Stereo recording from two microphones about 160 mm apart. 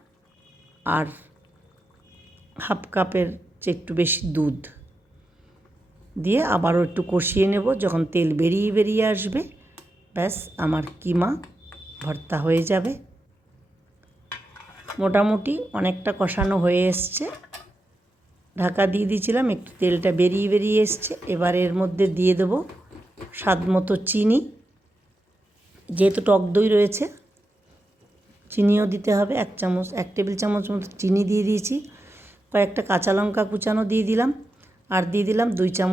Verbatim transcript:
আর half কাপের চেয়ে একটু বেশি দুধ দিয়ে আবারও একটু কষিয়ে নেব। যখন তেল বেরিয়ে বেরিয়ে আসবে ব্যাস আমার কিমা ভর্তা হয়ে যাবে। মোটামুটি অনেকটা কষানো হয়ে এসছে, ঢাকা দিয়ে দিয়েছিলাম, একটু তেলটা বেরিয়ে বেরিয়ে এসছে। এবার এর মধ্যে দিয়ে দেবো স্বাদ মতো চিনি, যেহেতু টক দই রয়েছে চিনিও দিতে হবে। এক চামচ এক টেবিল চামচ মতো চিনি দিয়ে দিয়েছি, কয়েকটা কাঁচা লঙ্কা কুচানো দিয়ে দিলাম, আর দিয়ে দিলাম দুই চামচ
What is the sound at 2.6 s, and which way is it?
Speech, 15° right (ahead or behind).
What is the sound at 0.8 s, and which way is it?
Speech, 10° right (ahead or behind).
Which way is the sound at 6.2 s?
15° right (ahead or behind).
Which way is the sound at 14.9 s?
5° right (ahead or behind).